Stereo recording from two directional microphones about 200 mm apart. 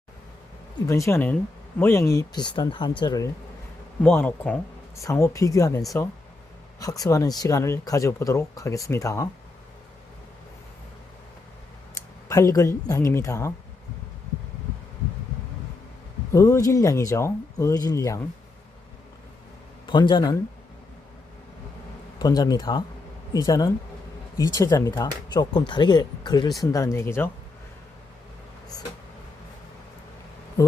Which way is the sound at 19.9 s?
25° left (ahead or behind).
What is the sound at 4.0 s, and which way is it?
Speech, 5° left (ahead or behind).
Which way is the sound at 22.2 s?
20° left (ahead or behind).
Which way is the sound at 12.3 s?
15° left (ahead or behind).